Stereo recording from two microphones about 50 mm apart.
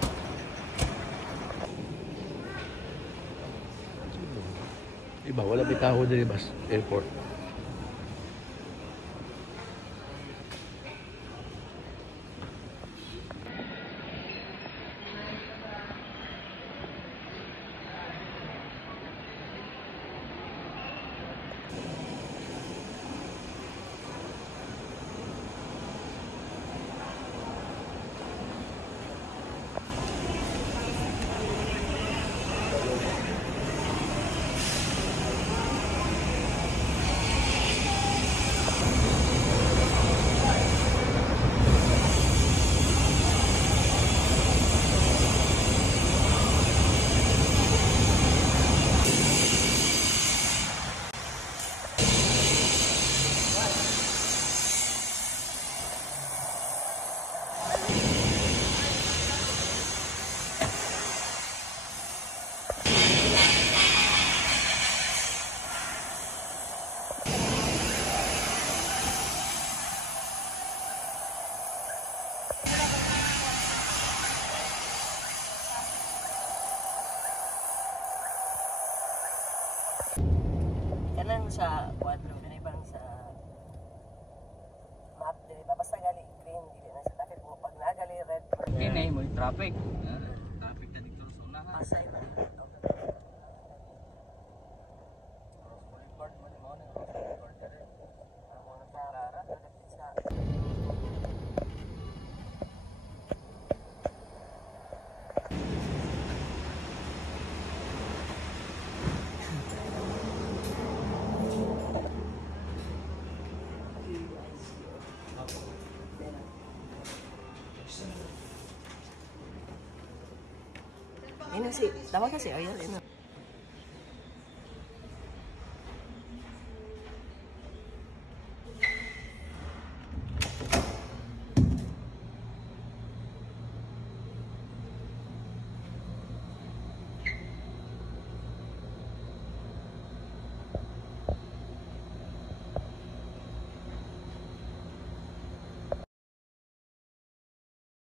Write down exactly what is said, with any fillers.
Diba, wala bitaho din bas airport. Kanang sa quadro, dili bang sa map, dili ba basta gali green, dili na sa traffic mo. Pag nagali red, kini mo yung traffic. Traffic na dito sa unahan. Pasay man. Ini sih, tawag kasi Ariel ini.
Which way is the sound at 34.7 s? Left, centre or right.
Right.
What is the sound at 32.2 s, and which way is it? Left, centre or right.
Vehicle, right.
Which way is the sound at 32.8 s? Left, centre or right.
Right.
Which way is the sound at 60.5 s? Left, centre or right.
Centre.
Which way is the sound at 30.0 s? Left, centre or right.
Right.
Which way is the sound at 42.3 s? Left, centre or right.
Right.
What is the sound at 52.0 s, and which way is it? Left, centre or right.
Vehicle, right.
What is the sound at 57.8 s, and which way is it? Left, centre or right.
Vehicle, right.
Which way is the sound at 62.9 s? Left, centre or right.
Right.